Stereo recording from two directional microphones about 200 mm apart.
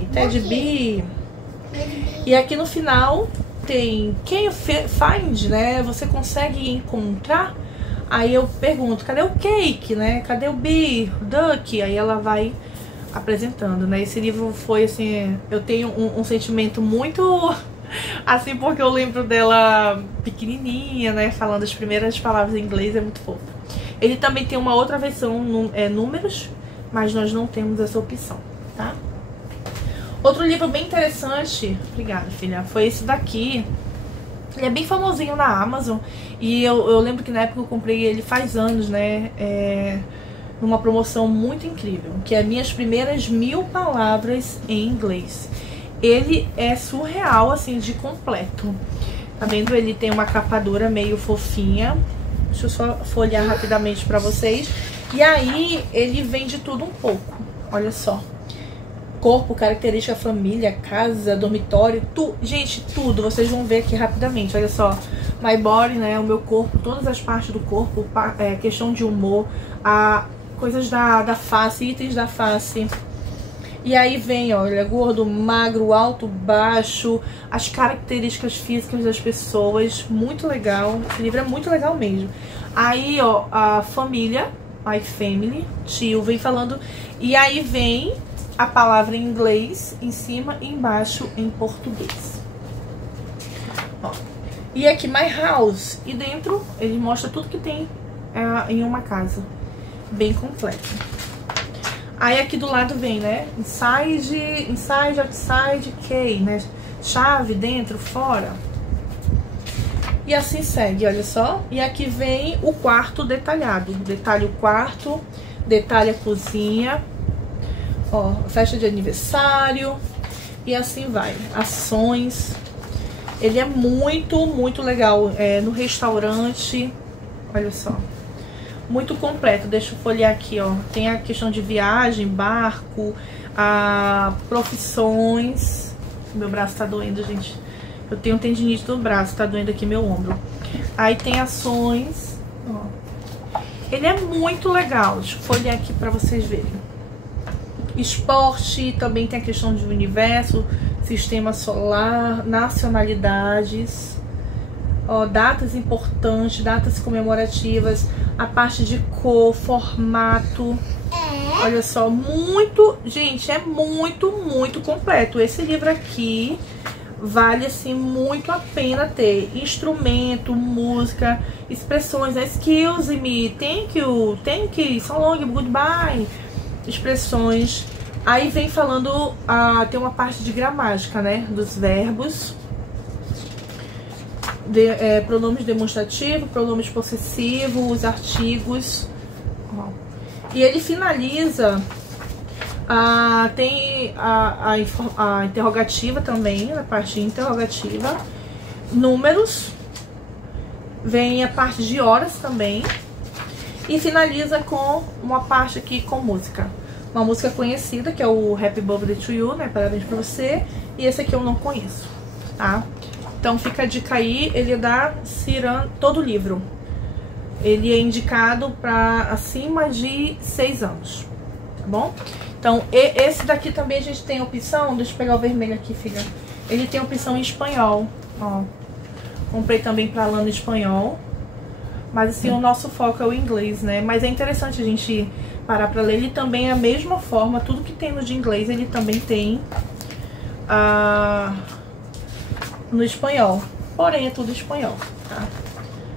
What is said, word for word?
Ted B. E aqui no final tem Can you find, né? Você consegue encontrar? Aí eu pergunto, cadê o cake, né? Cadê o bee, duck? Aí ela vai apresentando, né? Esse livro foi assim, eu tenho um, um sentimento muito assim, porque eu lembro dela pequenininha, né? Falando as primeiras palavras em inglês, é muito fofo. Ele também tem uma outra versão, é números, mas nós não temos essa opção, tá? Outro livro bem interessante, obrigada filha, foi esse daqui. Ele é bem famosinho na Amazon. E eu, eu lembro que na época eu comprei ele faz anos, né? É, numa promoção muito incrível, que é Minhas Primeiras Mil Palavras em Inglês. Ele é surreal, assim, de completo. Tá vendo? Ele tem uma capa dura meio fofinha. Deixa eu só folhear rapidamente pra vocês. E aí, ele vem de tudo um pouco. Olha só. Corpo, característica, família, casa, dormitório, tu... gente, tudo. Vocês vão ver aqui rapidamente, olha só. My body, né, o meu corpo, todas as partes do corpo, é, questão de humor, a, coisas da, da face, itens da face. E aí vem, olha, gordo, magro, alto, baixo, as características físicas das pessoas, muito legal. Esse livro é muito legal mesmo. Aí, ó, a família, my family, tio, vem falando, e aí vem a palavra em inglês em cima e embaixo em português. Ó. E aqui my house, e dentro ele mostra tudo que tem é, em uma casa, bem completo. Aí aqui do lado vem, né, inside, inside, outside, key, né, chave, dentro, fora. E assim segue, olha só. E aqui vem o quarto detalhado, detalhe o quarto, detalhe a cozinha. Ó, festa de aniversário e assim vai, ações. Ele é muito, muito legal, é, no restaurante, olha só, muito completo. Deixa eu folhear aqui, ó, tem a questão de viagem, barco, a profissões. Meu braço tá doendo, gente, eu tenho tendinite do braço, tá doendo aqui meu ombro. Aí tem ações, ó. Ele é muito legal, deixa eu folhear aqui pra vocês verem. Esporte, também tem a questão de universo, sistema solar, nacionalidades, ó, datas importantes, datas comemorativas, a parte de cor, formato. Olha só, muito, gente, é muito, muito completo. Esse livro aqui vale, assim, muito a pena ter. Instrumento, música, expressões, excuse me, thank you, thank you, so long, goodbye. Expressões. Aí vem falando, ah, tem uma parte de gramática, né, dos verbos, de, é, pronomes demonstrativos, pronomes possessivos, os artigos. Ó. E ele finaliza, ah, tem a, a, a interrogativa também, a parte interrogativa, números, vem a parte de horas também. E finaliza com uma parte aqui com música. Uma música conhecida, que é o Happy Birthday to You, né? Parabéns pra você. E esse aqui eu não conheço, tá? Então fica a dica aí. Ele é da Ciran, todo livro. Ele é indicado pra acima de seis anos, tá bom? Então e, esse daqui também a gente tem a opção. Deixa eu pegar o vermelho aqui, filha. Ele tem a opção em espanhol, ó. Comprei também pra Lana em espanhol. Mas assim, o nosso foco é o inglês, né? Mas é interessante a gente parar pra ler. Ele também é a mesma forma, tudo que tem no de inglês, ele também tem uh, no espanhol. Porém, é tudo espanhol, tá?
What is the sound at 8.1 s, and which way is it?
A woman's voice, centre (ahead or behind).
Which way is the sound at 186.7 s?
10° right (ahead or behind).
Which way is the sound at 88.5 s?
10° left (ahead or behind).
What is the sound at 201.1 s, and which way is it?
A woman's voice, 5° right (ahead or behind).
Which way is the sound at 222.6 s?
Centre (ahead or behind).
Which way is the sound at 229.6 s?
10° left (ahead or behind).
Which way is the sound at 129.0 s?
5° left (ahead or behind).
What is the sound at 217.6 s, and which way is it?
Speech, 5° right (ahead or behind).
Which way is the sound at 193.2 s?
10° right (ahead or behind).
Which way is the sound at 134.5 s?
10° left (ahead or behind).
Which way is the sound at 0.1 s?
5° left (ahead or behind).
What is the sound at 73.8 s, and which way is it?
A woman's voice, centre (ahead or behind).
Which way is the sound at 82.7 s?
10° right (ahead or behind).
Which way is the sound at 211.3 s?
5° right (ahead or behind).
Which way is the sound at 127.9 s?
10° right (ahead or behind).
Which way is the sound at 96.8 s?
10° right (ahead or behind).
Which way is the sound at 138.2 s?
Centre (ahead or behind).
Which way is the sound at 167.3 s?
5° right (ahead or behind).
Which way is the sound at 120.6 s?
Centre (ahead or behind).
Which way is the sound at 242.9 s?
Centre (ahead or behind).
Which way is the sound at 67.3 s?
10° right (ahead or behind).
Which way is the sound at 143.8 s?
5° left (ahead or behind).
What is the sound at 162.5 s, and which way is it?
A woman's voice, 10° right (ahead or behind).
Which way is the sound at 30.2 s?
Centre (ahead or behind).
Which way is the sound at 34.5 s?
Centre (ahead or behind).